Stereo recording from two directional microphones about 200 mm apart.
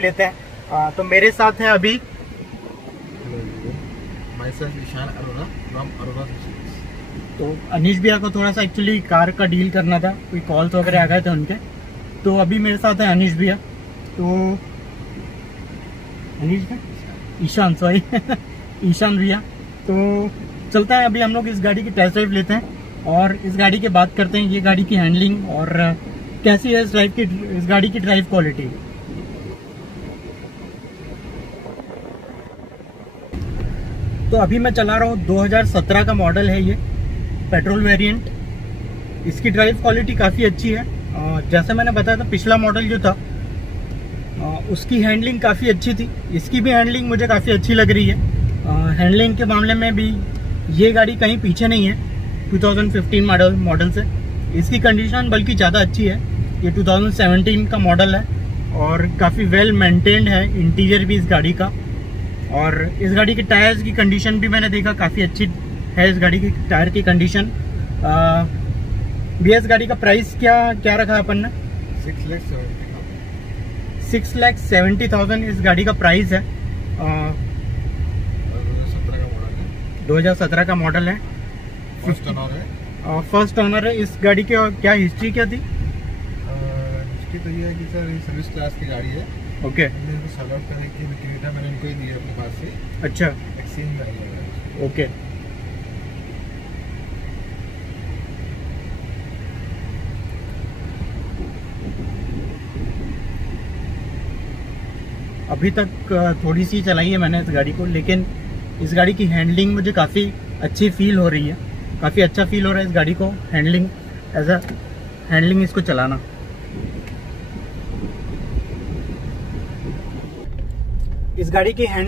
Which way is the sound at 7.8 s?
15° left (ahead or behind).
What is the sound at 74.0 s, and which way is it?
Speech, 10° left (ahead or behind).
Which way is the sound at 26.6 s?
5° left (ahead or behind).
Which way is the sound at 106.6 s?
5° left (ahead or behind).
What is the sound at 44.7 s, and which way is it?
Speech, 5° left (ahead or behind).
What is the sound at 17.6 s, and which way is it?
Speech, 15° left (ahead or behind).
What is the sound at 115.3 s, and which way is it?
Speech, 5° left (ahead or behind).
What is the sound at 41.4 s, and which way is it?
Speech, centre (ahead or behind).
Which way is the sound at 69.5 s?
5° left (ahead or behind).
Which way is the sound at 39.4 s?
Centre (ahead or behind).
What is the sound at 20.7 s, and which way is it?
Speech, 15° left (ahead or behind).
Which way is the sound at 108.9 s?
5° left (ahead or behind).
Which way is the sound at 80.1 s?
5° left (ahead or behind).